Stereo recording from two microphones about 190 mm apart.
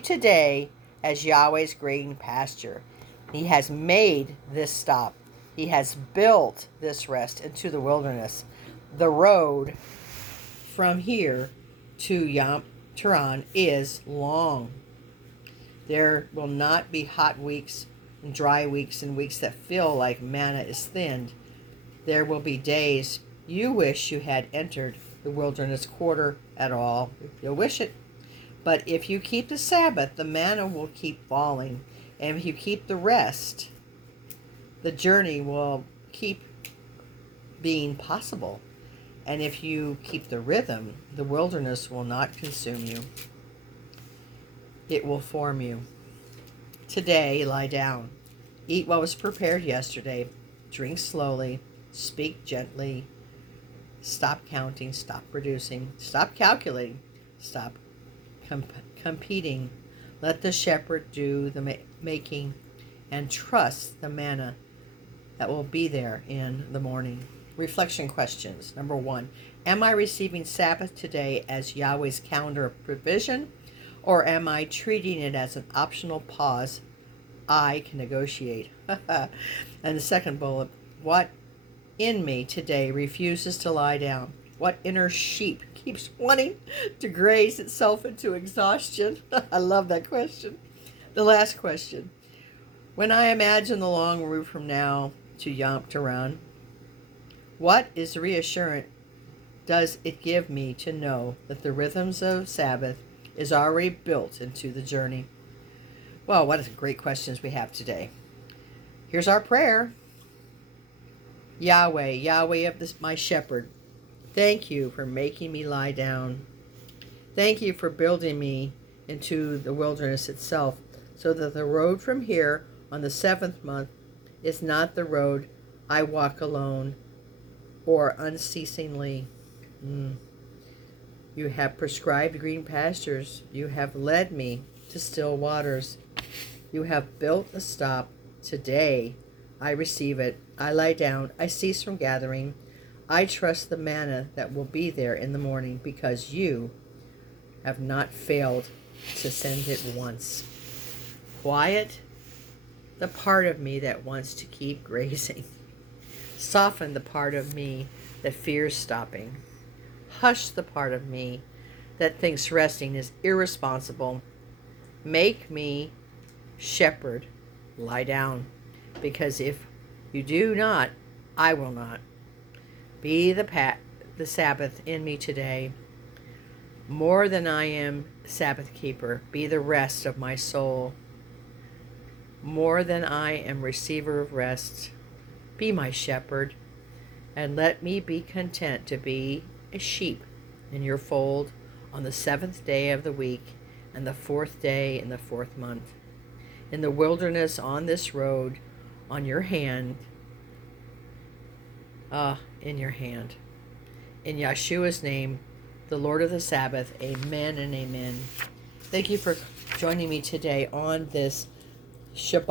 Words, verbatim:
today as Yahweh's green pasture. He has made this stop. He has built this rest into the wilderness. The road from here to Yom Teran is long. There will not be hot weeks and dry weeks and weeks that feel like manna is thinned. There will be days you wish you had entered the wilderness quarter at all. You'll wish it. But if you keep the Sabbath, the manna will keep falling. And if you keep the rest, the journey will keep being possible. And if you keep the rhythm, the wilderness will not consume you. It will form you. Today, lie down. Eat what was prepared yesterday. Drink slowly. Speak gently. Stop counting. Stop producing. Stop calculating. Stop comp- competing. Let the shepherd do the ma- making and trust the manna that will be there in the morning. Reflection questions. Number one, am I receiving Sabbath today as Yahweh's calendar of provision, or am I treating it as an optional pause I can negotiate? And the second bullet, what in me today refuses to lie down? What inner sheep keeps wanting to graze itself into exhaustion? I love that question. The last question, when I imagine the long route from now to Yom Teran, what is reassurance does it give me to know that the rhythms of Sabbath is already built into the journey? Well, what great questions we have today. Here's our prayer. Yahweh, Yahweh of this, my shepherd, thank you for making me lie down. Thank you for building me into the wilderness itself, so that the road from here on the seventh month is not the road I walk alone or unceasingly. Mm. You have prescribed green pastures. You have led me to still waters. You have built a stop. Today I receive it. I lie down. I cease from gathering. I trust the manna that will be there in the morning, because you have not failed to send it once. Quiet the part of me that wants to keep grazing. Soften the part of me that fears stopping. Hush the part of me that thinks resting is irresponsible. Make me, shepherd, lie down, because if you do not, I will not. Be the pa- the Sabbath in me today. More than I am Sabbath keeper, be the rest of my soul. More than I am receiver of rest, be my shepherd, and let me be content to be a sheep in your fold on the seventh day of the week and the fourth day in the fourth month. In the wilderness on this road, on your hand, ah, uh, in your hand. In Yeshua's name, the Lord of the Sabbath, amen and amen. Thank you for joining me today on this Shabbat.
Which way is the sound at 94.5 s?
35° left (ahead or behind).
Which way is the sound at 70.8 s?
40° left (ahead or behind).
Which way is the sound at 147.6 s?
25° left (ahead or behind).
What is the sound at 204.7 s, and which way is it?
Speech, 35° left (ahead or behind).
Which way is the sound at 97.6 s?
35° left (ahead or behind).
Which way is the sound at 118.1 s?
35° left (ahead or behind).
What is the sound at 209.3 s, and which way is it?
Speech, 25° left (ahead or behind).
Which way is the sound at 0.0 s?
55° left (ahead or behind).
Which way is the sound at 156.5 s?
20° left (ahead or behind).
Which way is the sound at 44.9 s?
35° left (ahead or behind).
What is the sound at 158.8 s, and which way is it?
Speech, 15° left (ahead or behind).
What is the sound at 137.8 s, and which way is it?
Speech, 30° left (ahead or behind).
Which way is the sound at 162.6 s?
20° left (ahead or behind).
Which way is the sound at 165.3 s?
5° right (ahead or behind).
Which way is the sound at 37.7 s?
35° left (ahead or behind).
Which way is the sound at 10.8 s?
35° left (ahead or behind).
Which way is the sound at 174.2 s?
20° left (ahead or behind).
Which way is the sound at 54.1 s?
35° left (ahead or behind).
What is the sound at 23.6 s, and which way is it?
Speech, 35° left (ahead or behind).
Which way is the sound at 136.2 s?
25° left (ahead or behind).